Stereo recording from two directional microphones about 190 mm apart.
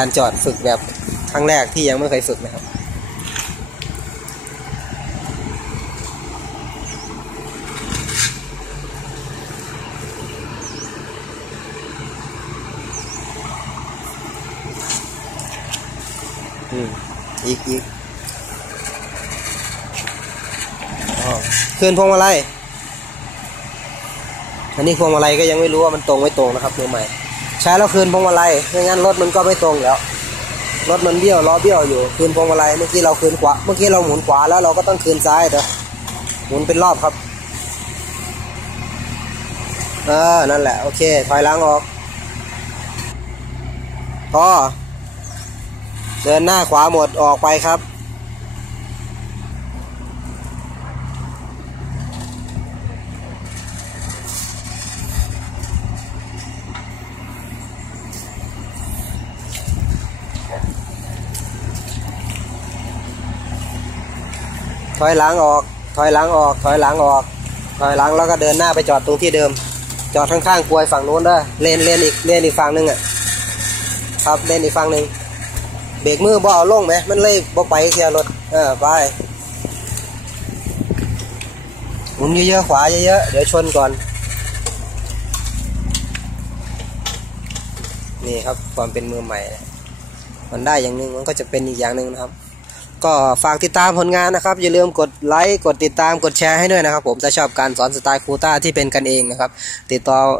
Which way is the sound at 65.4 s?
15° right (ahead or behind).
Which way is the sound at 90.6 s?
10° right (ahead or behind).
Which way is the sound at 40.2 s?
10° right (ahead or behind).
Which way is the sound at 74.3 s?
25° right (ahead or behind).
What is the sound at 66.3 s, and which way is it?
Speech, 20° right (ahead or behind).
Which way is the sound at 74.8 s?
5° right (ahead or behind).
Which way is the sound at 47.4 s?
10° right (ahead or behind).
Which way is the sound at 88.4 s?
15° right (ahead or behind).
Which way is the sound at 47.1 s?
20° right (ahead or behind).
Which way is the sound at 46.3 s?
10° right (ahead or behind).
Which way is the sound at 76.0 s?
15° right (ahead or behind).